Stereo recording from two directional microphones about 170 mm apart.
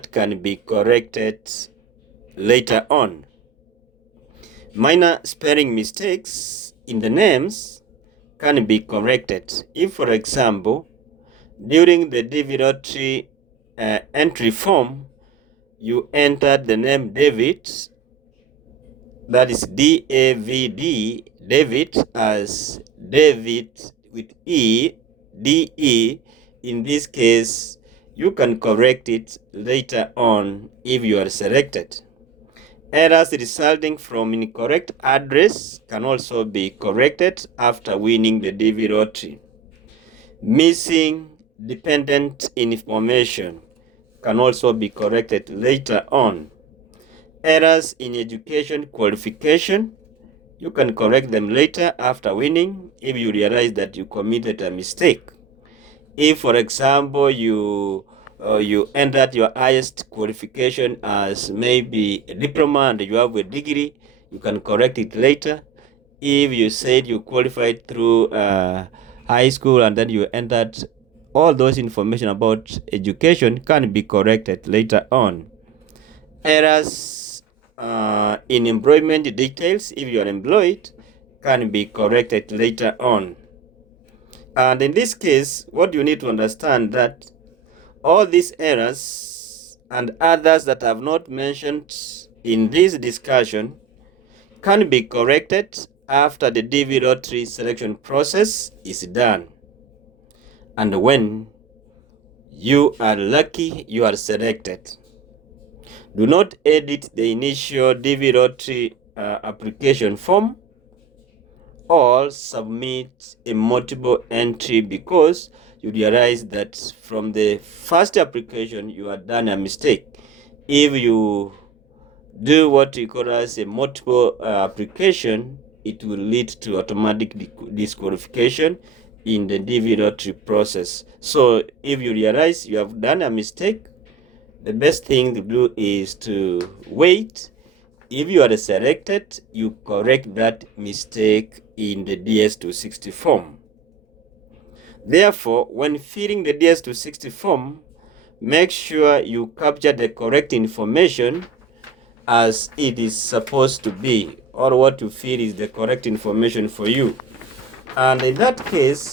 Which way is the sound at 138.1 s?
35° right (ahead or behind).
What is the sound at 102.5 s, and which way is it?
Speech, 35° right (ahead or behind).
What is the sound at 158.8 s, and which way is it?
Speech, 20° right (ahead or behind).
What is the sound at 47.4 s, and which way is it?
Speech, 45° right (ahead or behind).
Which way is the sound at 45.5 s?
45° right (ahead or behind).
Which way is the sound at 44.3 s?
40° right (ahead or behind).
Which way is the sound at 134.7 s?
40° right (ahead or behind).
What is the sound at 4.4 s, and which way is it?
Speech, 45° right (ahead or behind).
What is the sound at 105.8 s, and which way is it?
Speech, 45° right (ahead or behind).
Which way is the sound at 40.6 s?
40° right (ahead or behind).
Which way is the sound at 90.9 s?
45° right (ahead or behind).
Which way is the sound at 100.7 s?
35° right (ahead or behind).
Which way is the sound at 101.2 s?
25° right (ahead or behind).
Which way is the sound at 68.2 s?
45° right (ahead or behind).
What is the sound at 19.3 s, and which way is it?
Speech, 45° right (ahead or behind).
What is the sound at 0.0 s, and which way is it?
Speech, 45° right (ahead or behind).